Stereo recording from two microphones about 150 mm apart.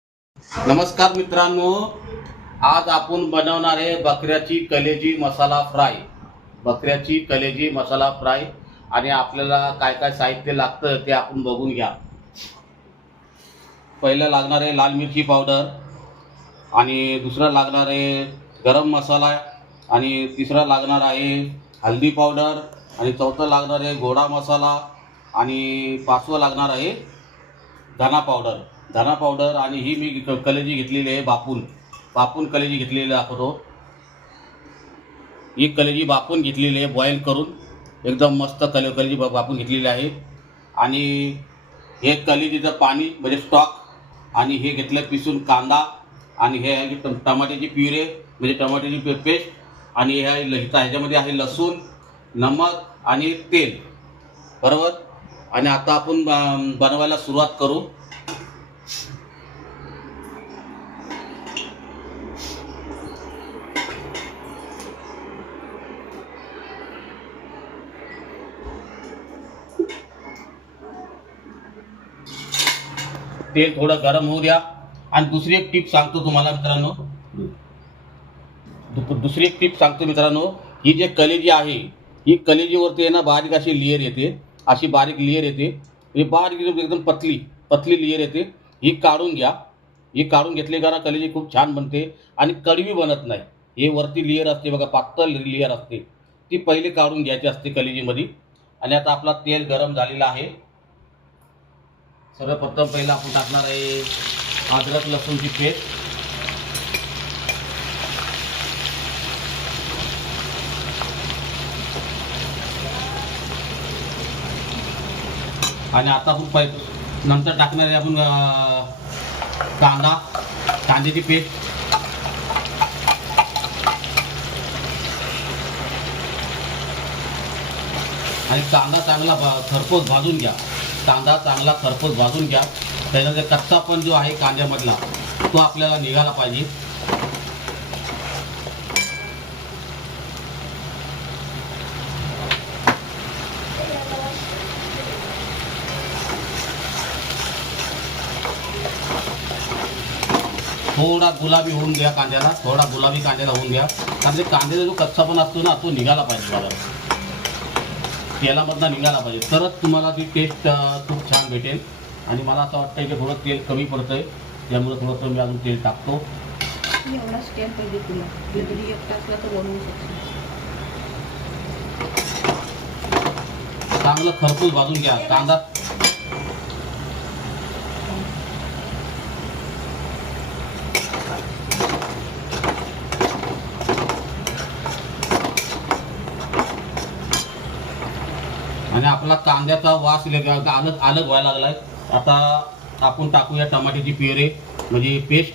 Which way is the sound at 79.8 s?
70° left (ahead or behind).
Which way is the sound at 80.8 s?
50° left (ahead or behind).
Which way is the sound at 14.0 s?
70° left (ahead or behind).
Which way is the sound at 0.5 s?
Centre (ahead or behind).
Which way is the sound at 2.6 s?
15° left (ahead or behind).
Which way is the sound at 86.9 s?
35° left (ahead or behind).